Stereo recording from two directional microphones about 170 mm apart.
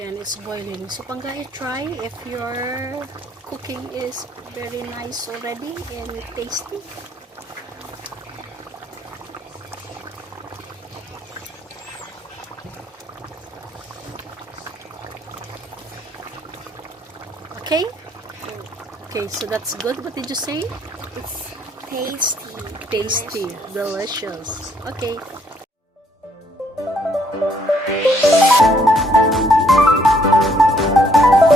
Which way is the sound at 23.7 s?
5° right (ahead or behind).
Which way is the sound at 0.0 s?
25° right (ahead or behind).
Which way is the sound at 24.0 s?
20° right (ahead or behind).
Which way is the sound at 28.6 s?
Centre (ahead or behind).